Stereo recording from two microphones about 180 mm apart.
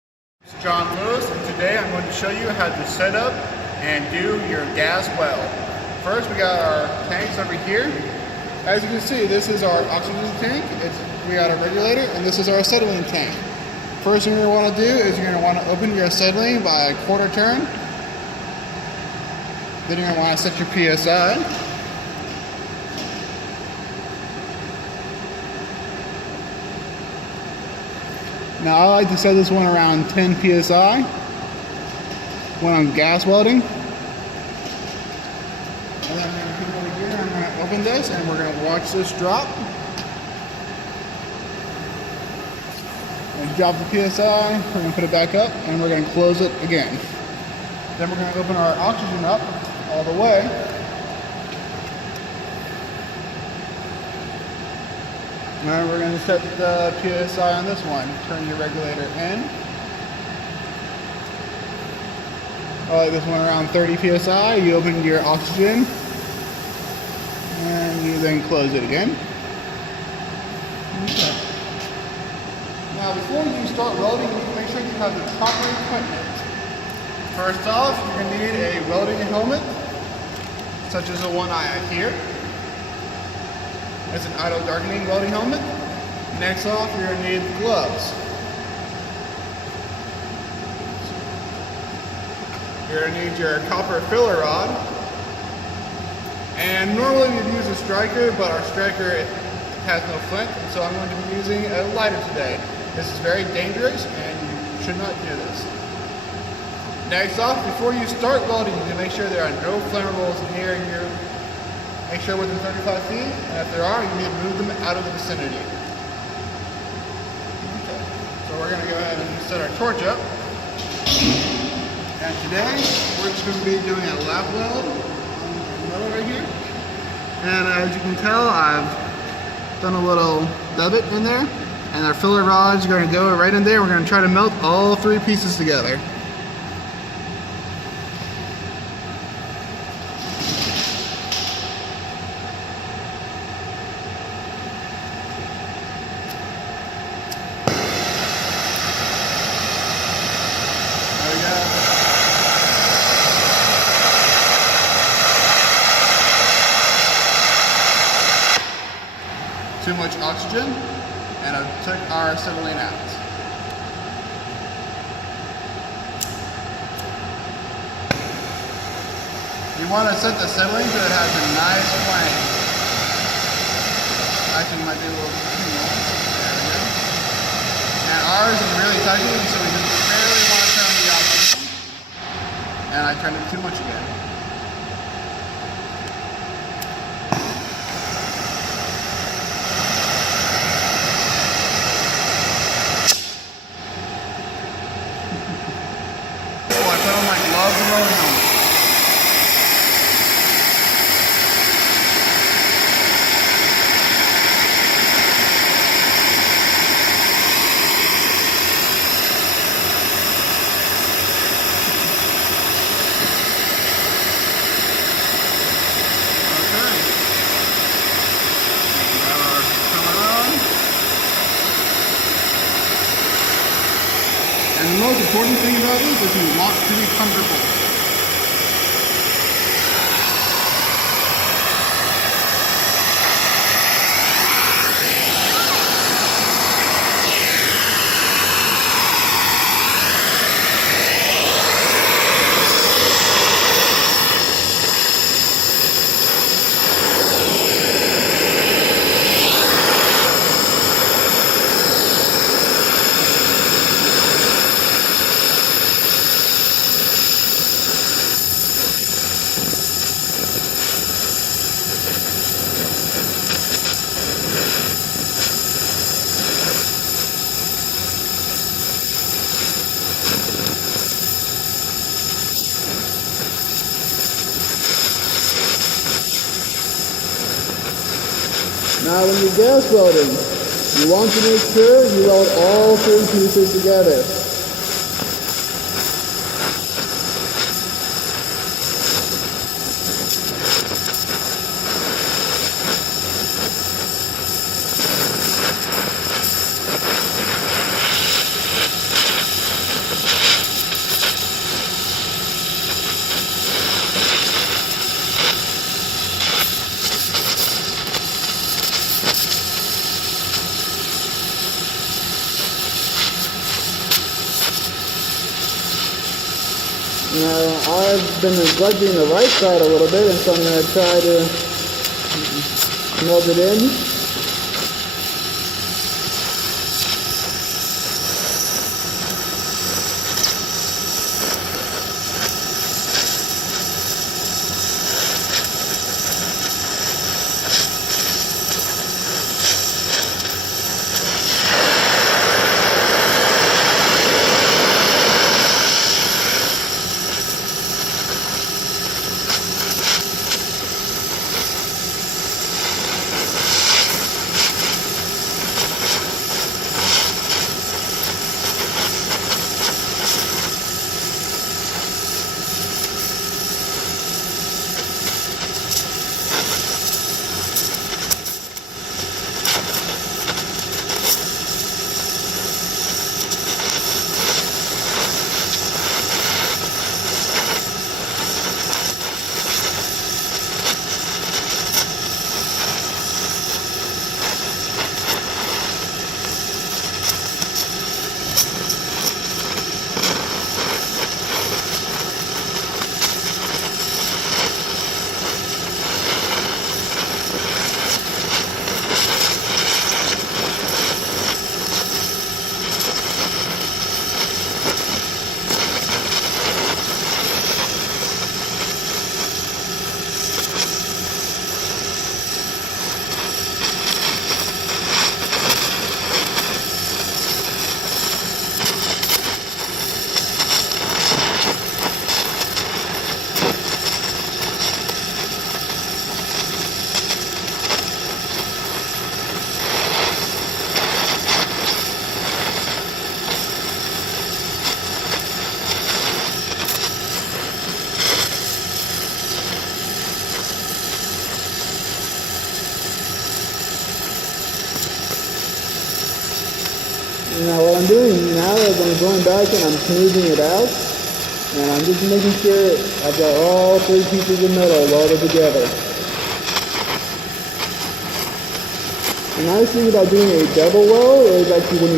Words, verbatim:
This is John Lewis, and today I'm going to show you how to set up and do your gas well. First, we got our tanks over here. As you can see, this is our oxygen tank. It's, we got our regulator, and this is our acetylene tank. First thing you're going to want to do is you're going to want to open your acetylene by a quarter turn. Then you're going to want to set your P S I. Now I like to set this one around ten P S I when I'm gas welding. And then I'm going to come over here, I'm going to open this, and we're going to watch this drop. And drop the P S I, we're going to put it back up, and we're going to close it again. Then we're going to open our oxygen up all the way. And we're going to set the P S I on this one. Turn your regulator in. I like this one around thirty P S I. You open your oxygen, and you then close it again. Okay. Now, before you start welding, you need to make sure you have the proper equipment. First off, you're going to need a welding helmet, such as the one I have here. It's an idle darkening welding helmet. Next off, you're going to need gloves. You're going to need your copper filler rod. And normally we'd use a striker, but our striker has no flint, so I'm going to be using a lighter today. This is very dangerous, and you should not do this. Next off, before you start welding, you need to make sure there are no flammables near your. Make sure within thirty-five feet, and if there are, you need to move them out of the vicinity. Okay, so we're going to go ahead and set our torch up. And today, we're just going to be doing a lap weld on the metal right here. And as you can tell, I've done a little dovette in there, and our filler rod is going to go right in there. We're going to try to melt all three pieces together. Too much oxygen, and I took our acetylene out. You want to set the acetylene so it has a nice flame. Actually, it might be a little too long. There we go. And ours is really touchy, so we just barely want to turn the oxygen. And I turned it too much again. And the most important thing about this is you want to be comfortable. Now when you're gas welding, you want to make sure you weld all three pieces together. Now, I've been neglecting the right side a little bit, and so I'm going to try to melt it in. Now what I'm doing now is I'm going back and I'm smoothing it out, and I'm just making sure I've got all three pieces of metal welded together. The nice thing about doing a double weld is actually when you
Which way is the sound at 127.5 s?
Centre (ahead or behind).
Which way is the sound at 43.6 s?
45° left (ahead or behind).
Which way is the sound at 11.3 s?
60° left (ahead or behind).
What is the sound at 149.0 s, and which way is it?
Vehicle, centre (ahead or behind).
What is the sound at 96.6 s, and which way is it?
Speech, 5° left (ahead or behind).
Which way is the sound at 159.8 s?
25° left (ahead or behind).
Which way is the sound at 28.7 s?
50° left (ahead or behind).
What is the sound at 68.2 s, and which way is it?
Speech, 55° left (ahead or behind).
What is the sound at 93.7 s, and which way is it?
Speech, centre (ahead or behind).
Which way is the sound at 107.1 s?
Centre (ahead or behind).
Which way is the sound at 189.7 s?
5° left (ahead or behind).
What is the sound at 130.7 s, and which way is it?
Speech, 25° left (ahead or behind).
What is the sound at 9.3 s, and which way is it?
A woman's voice, 45° left (ahead or behind).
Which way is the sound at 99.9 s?
5° left (ahead or behind).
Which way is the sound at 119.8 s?
Centre (ahead or behind).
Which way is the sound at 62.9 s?
45° left (ahead or behind).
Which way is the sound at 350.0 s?
Centre (ahead or behind).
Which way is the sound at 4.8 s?
5° left (ahead or behind).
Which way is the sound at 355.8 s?
Centre (ahead or behind).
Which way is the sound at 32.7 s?
55° left (ahead or behind).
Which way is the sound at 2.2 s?
5° left (ahead or behind).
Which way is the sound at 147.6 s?
Centre (ahead or behind).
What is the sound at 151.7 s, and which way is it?
Vehicle, 10° left (ahead or behind).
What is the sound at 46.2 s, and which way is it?
Speech, 60° left (ahead or behind).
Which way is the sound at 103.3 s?
5° left (ahead or behind).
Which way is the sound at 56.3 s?
35° left (ahead or behind).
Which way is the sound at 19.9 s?
60° left (ahead or behind).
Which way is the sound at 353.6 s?
Centre (ahead or behind).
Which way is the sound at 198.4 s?
35° left (ahead or behind).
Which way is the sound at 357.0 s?
Centre (ahead or behind).